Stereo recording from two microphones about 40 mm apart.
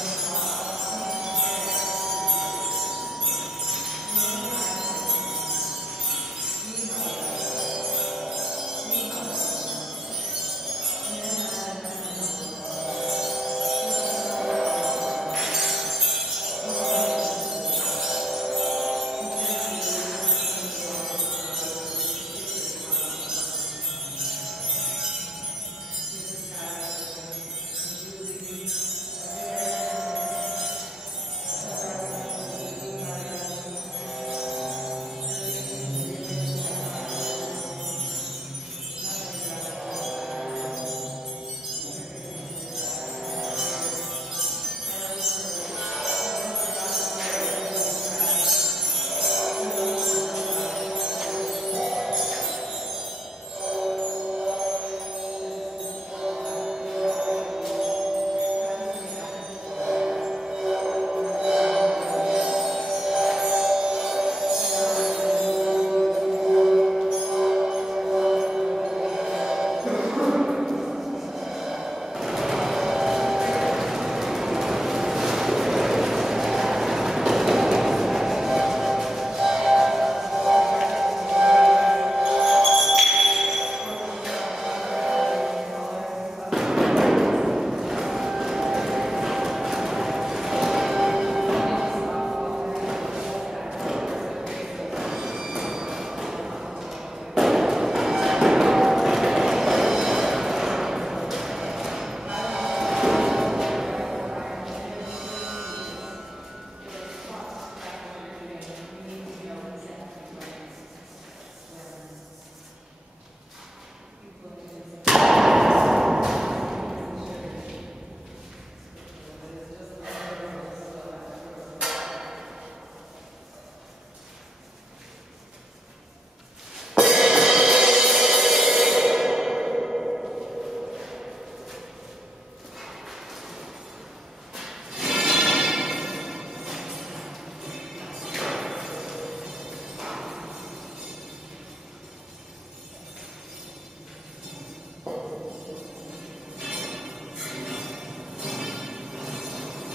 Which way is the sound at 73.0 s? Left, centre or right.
Centre.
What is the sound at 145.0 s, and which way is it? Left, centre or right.
Music, centre.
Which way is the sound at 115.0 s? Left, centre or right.
Centre.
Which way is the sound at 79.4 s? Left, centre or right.
Centre.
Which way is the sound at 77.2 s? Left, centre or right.
Centre.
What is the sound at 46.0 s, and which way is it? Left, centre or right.
Music, centre.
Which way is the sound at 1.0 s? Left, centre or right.
Centre.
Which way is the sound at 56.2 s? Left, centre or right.
Centre.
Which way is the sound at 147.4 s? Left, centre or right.
Centre.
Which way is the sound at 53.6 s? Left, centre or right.
Centre.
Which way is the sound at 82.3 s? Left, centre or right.
Centre.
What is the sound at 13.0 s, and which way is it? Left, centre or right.
Music, centre.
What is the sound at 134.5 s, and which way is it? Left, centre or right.
Music, centre.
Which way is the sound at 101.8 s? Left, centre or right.
Centre.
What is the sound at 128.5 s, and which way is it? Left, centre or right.
Music, centre.